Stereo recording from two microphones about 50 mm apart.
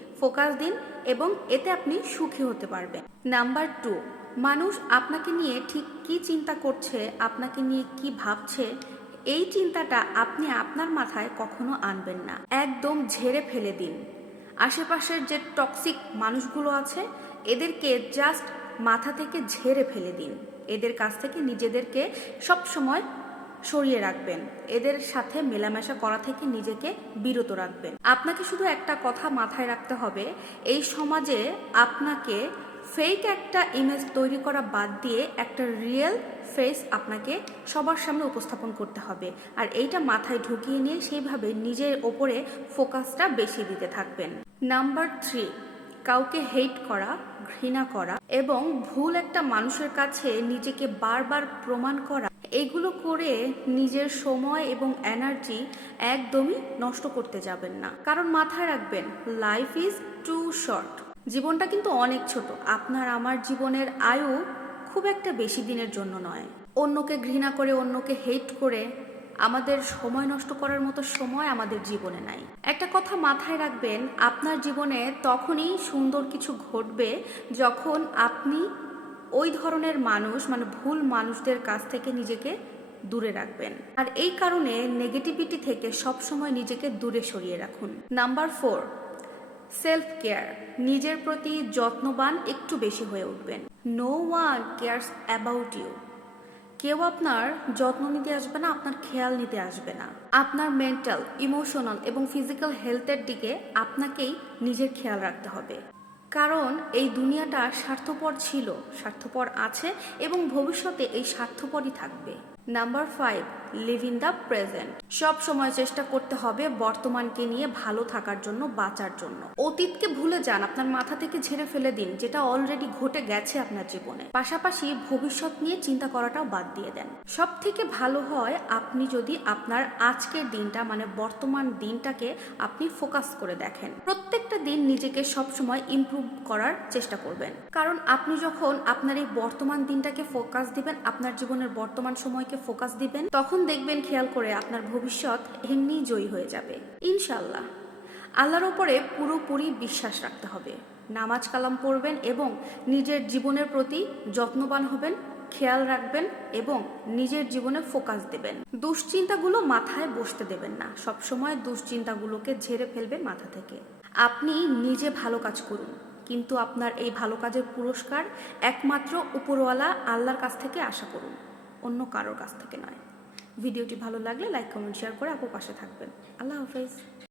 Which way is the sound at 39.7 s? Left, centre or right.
Right.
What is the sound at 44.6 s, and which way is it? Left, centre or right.
A woman's voice, right.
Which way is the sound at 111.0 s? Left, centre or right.
Right.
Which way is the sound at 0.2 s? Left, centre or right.
Right.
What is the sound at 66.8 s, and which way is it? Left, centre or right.
A woman's voice, right.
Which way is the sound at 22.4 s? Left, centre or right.
Right.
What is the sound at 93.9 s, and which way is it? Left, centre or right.
A woman's voice, right.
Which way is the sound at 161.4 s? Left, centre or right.
Right.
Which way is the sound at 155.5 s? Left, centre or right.
Right.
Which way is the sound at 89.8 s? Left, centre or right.
Right.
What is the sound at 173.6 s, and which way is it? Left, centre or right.
A woman's voice, right.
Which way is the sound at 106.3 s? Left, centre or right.
Right.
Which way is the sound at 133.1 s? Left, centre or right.
Right.